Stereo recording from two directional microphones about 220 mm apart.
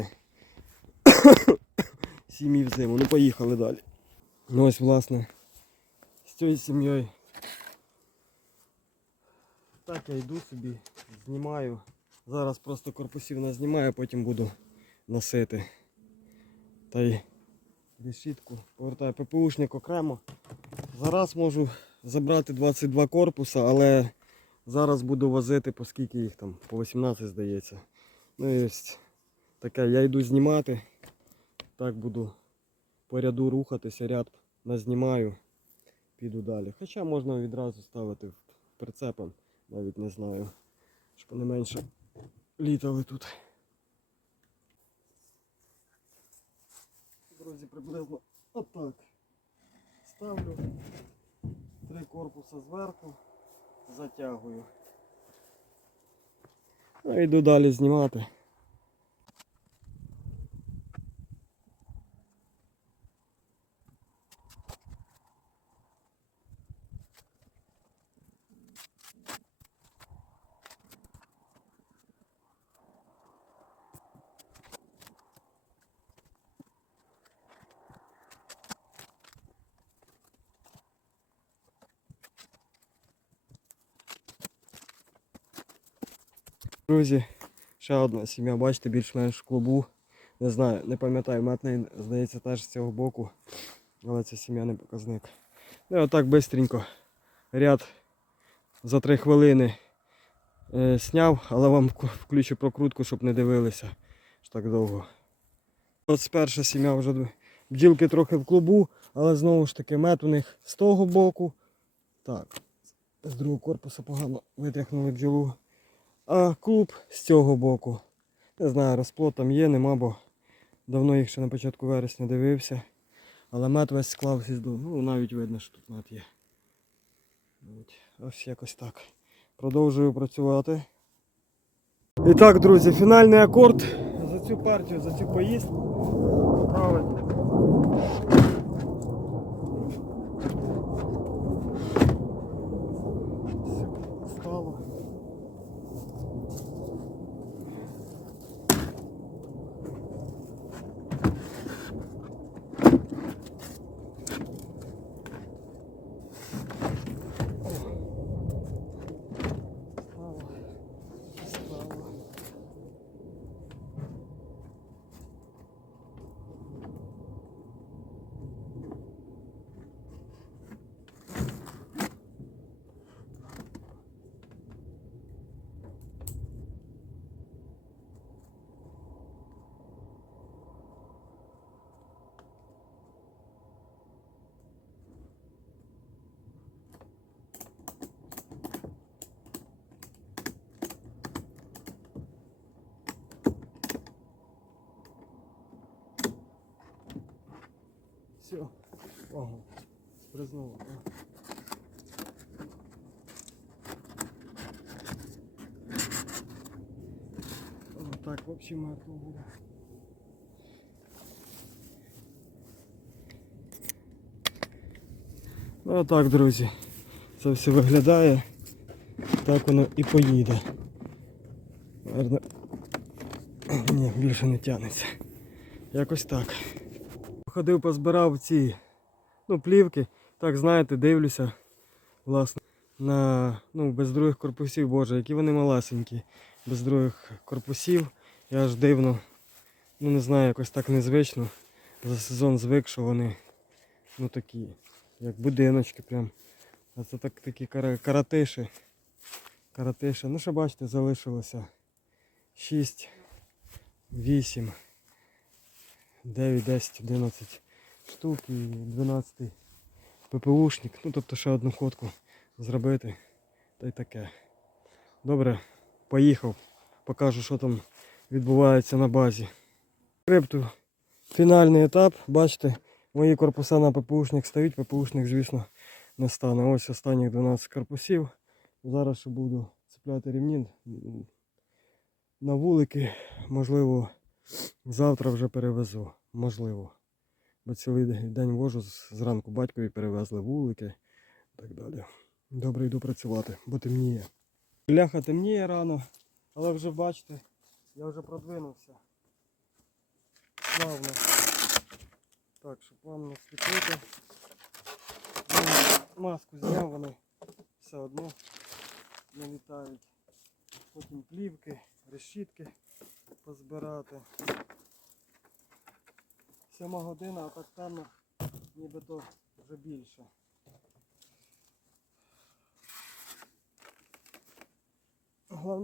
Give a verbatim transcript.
сім'ї в зиму. Ну поїхали далі. Ну ось власне з цією сім'єю так я йду собі, знімаю. Зараз просто корпусів назнімаю, потім буду носити. Та й решітку повертаю. ППУшник окремо. Зараз можу забрати двадцять два корпуса, але зараз буду возити, по скільки їх там, по вісімнадцять здається. Ну і ось таке, я йду знімати. Так буду по ряду рухатися, ряд назнімаю, піду далі. Хоча можна відразу ставити прицепом, навіть не знаю, щоб не менше літали тут. Друзі, приблизно отак. Ставлю три корпуса зверху, затягую. Ну, йду далі знімати. Друзі, ще одна сім'я, бачите, більш-менш в клубу. Не знаю, не пам'ятаю, метний, здається, теж з цього боку, але це сім'я не показник. Ну і отак швидко ряд за три хвилини е, сняв, але вам включу прокрутку, щоб не дивилися ж так довго. Ось перша сім'я вже бджілки трохи в клубу, але знову ж таки мед у них з того боку. Так, з другого корпусу погано витряхнули бджолу. А клуб з цього боку. Не знаю, розплод там є, нема, бо давно їх ще на початку вересня дивився. Але мед весь склався з ду. Ну навіть видно, що тут мед є. Ось якось так. Продовжую працювати. І так, друзі, фінальний акорд за цю партію, за цю поїздку. Поправити. Стало. Все, ого, спризнуло. Так, в общем, мертво буде. Ну так, друзі, це все виглядає, так воно і поїде. Наверно... Ні, більше не тягнеться. Якось так. Ходив, позбирав ці, ну, плівки, так, знаєте, дивлюся, власне, на, ну, без других корпусів, боже, які вони малесенькі, без других корпусів, я аж дивно, ну, не знаю, якось так незвично, за сезон звик, що вони, ну, такі, як будиночки прям, а це так, такі каратиші, каратиші, ну, що бачите, залишилося шість, вісім, дев'ять, десять, одинадцять штук і дванадцятий ППУшник. Ну, тобто ще одну ходку зробити. Та й таке. Добре, поїхав. Покажу, що там відбувається на базі. Крипту фінальний етап. Бачите, мої корпуса на ППУшник стоять. ППУшник, звісно, не стане. Ось останніх дванадцять корпусів. Зараз ще буду цепляти ремні на вулики. Можливо, завтра вже перевезу, можливо. Бо цілий день вожу, зранку батькові перевезли вулики і так далі. Добре, йду працювати, бо темніє. Бляха темніє рано, але вже бачите, я вже продвинувся. Плавно. Так, щоб вам не сліпити. Маску зняв, вони все одно не літають. Потім плівки, решітки позбирати. Сьома година, а так темно, ніби то вже більше. Головне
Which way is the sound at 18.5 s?
45° left (ahead or behind).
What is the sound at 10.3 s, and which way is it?
Speech, 5° left (ahead or behind).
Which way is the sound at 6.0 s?
25° left (ahead or behind).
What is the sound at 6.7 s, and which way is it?
Speech, 5° left (ahead or behind).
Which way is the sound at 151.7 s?
20° left (ahead or behind).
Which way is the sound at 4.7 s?
40° left (ahead or behind).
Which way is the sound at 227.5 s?
10° left (ahead or behind).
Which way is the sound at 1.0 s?
15° left (ahead or behind).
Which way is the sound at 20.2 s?
5° right (ahead or behind).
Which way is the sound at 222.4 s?
45° left (ahead or behind).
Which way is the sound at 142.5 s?
40° right (ahead or behind).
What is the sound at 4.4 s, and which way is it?
Speech, 20° left (ahead or behind).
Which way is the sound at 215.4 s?
20° left (ahead or behind).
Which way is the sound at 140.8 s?
35° right (ahead or behind).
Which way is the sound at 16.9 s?
35° left (ahead or behind).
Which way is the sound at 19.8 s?
20° left (ahead or behind).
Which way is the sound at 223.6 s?
15° left (ahead or behind).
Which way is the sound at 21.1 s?
25° left (ahead or behind).